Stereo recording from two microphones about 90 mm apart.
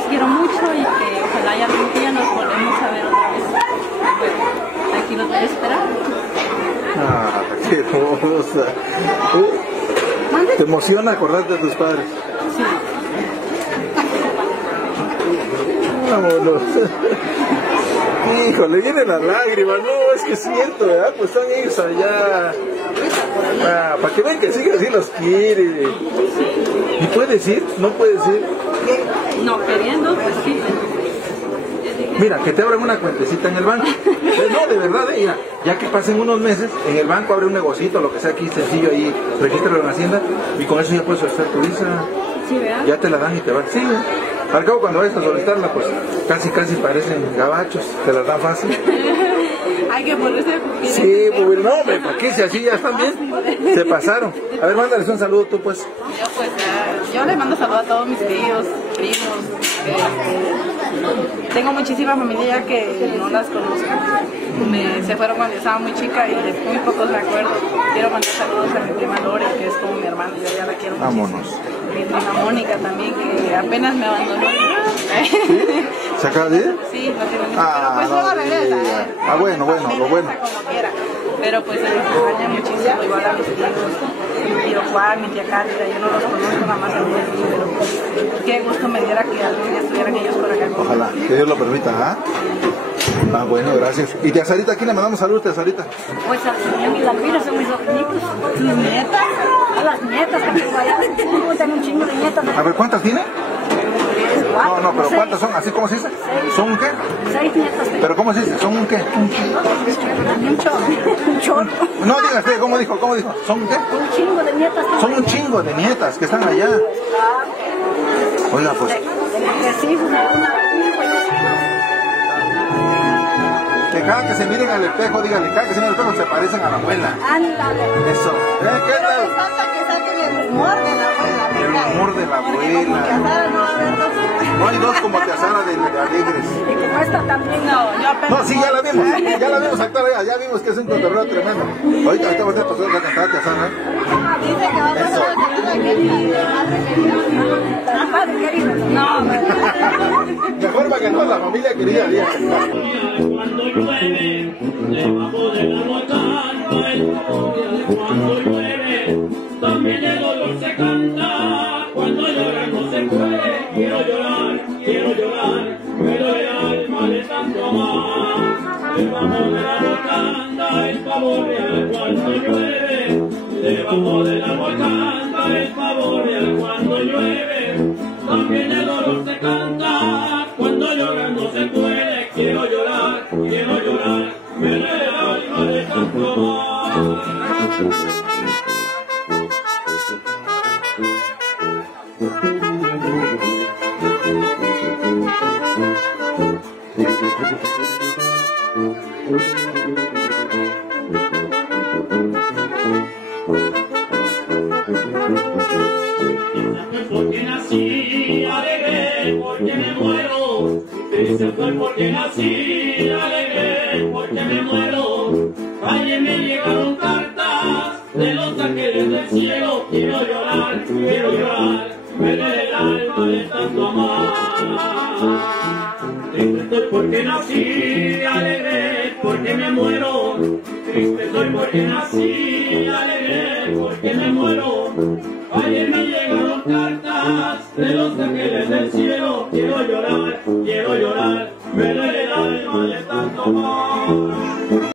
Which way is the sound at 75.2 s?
Centre (ahead or behind).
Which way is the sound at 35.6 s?
20° right (ahead or behind).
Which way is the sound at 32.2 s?
20° right (ahead or behind).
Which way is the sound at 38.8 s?
20° right (ahead or behind).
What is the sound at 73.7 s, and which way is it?
Speech, centre (ahead or behind).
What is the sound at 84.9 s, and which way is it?
Speech, centre (ahead or behind).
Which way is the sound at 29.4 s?
Centre (ahead or behind).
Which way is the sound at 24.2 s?
25° right (ahead or behind).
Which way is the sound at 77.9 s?
Centre (ahead or behind).